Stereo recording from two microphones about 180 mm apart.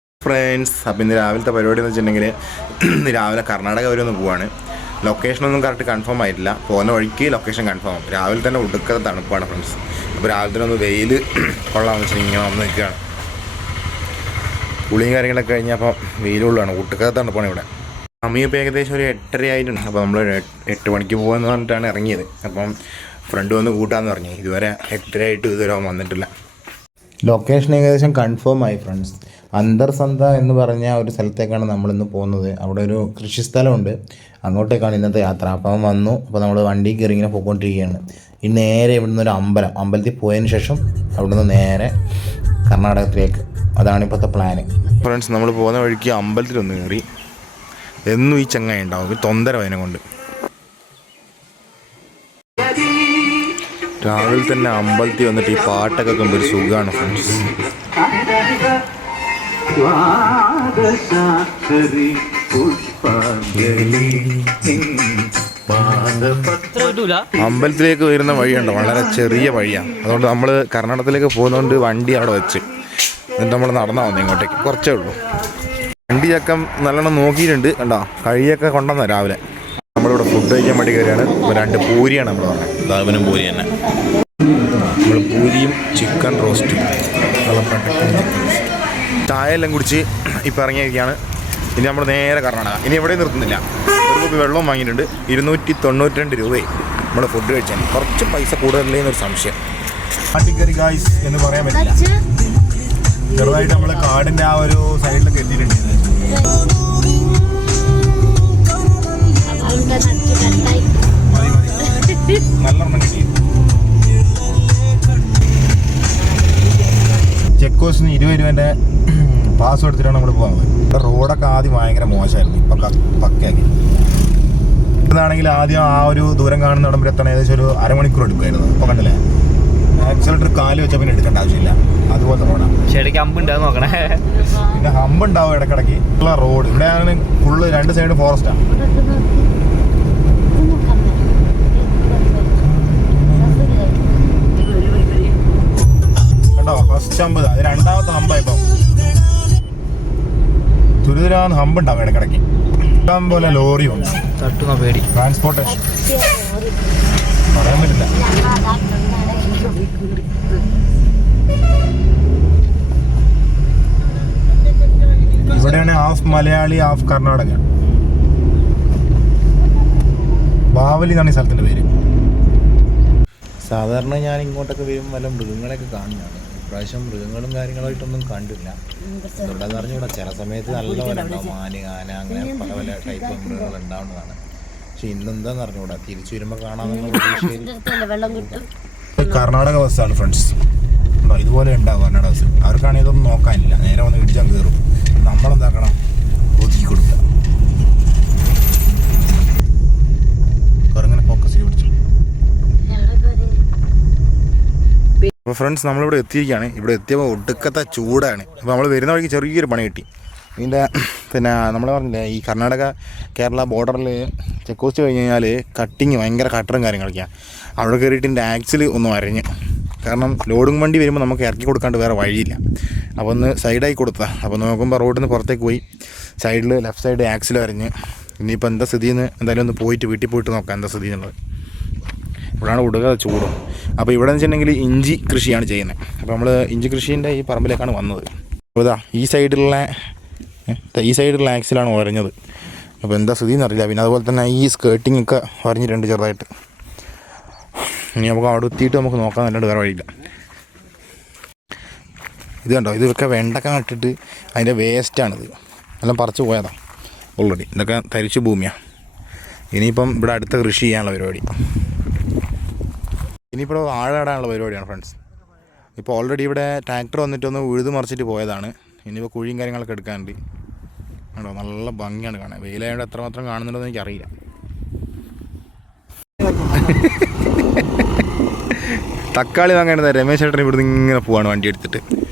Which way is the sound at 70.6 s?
Centre (ahead or behind).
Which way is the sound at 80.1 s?
5° left (ahead or behind).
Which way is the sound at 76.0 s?
5° right (ahead or behind).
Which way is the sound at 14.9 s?
Centre (ahead or behind).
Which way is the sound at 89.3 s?
5° left (ahead or behind).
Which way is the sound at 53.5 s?
5° left (ahead or behind).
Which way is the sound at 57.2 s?
15° right (ahead or behind).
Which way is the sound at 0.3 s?
Centre (ahead or behind).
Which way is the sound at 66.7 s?
35° right (ahead or behind).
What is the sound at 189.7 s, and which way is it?
Speech, 50° left (ahead or behind).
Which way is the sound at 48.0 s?
Centre (ahead or behind).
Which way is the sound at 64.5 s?
45° left (ahead or behind).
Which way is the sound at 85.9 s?
5° left (ahead or behind).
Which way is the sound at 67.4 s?
Centre (ahead or behind).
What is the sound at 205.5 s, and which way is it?
Speech, 5° left (ahead or behind).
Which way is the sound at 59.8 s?
20° left (ahead or behind).